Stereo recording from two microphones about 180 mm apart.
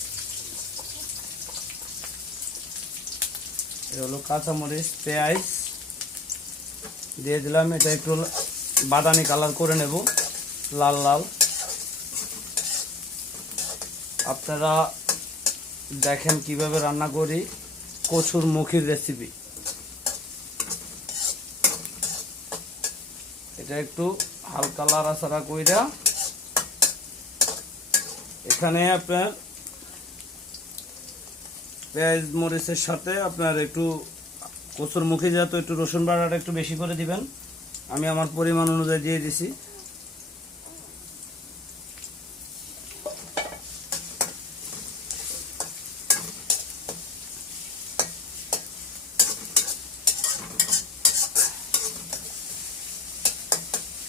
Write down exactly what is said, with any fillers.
হলো কাঁচামরিচ, পেঁয়াজ দিয়ে দিলাম। এটা একটু বাদামি কালার করে নেব, লাল লাল। আপনারা দেখেন কিভাবে রান্না করি কচুর মুখির রেসিপি। এটা একটু হালকা লাড়াচাড়া কইরা এখানে আপনার পেঁয়াজ মরিচের সাথে আপনার একটু কচুর মুখি যাতে একটু রসুন বাটাটা একটু বেশি করে দিবেন। আমি আমার পরিমাণ অনুযায়ী দিয়ে দিছি।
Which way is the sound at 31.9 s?
20° left (ahead or behind).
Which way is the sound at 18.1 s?
5° left (ahead or behind).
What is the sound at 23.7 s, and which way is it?
Speech, centre (ahead or behind).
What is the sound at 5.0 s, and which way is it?
Speech, 5° left (ahead or behind).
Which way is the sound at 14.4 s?
Centre (ahead or behind).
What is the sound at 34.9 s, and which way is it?
Speech, 15° left (ahead or behind).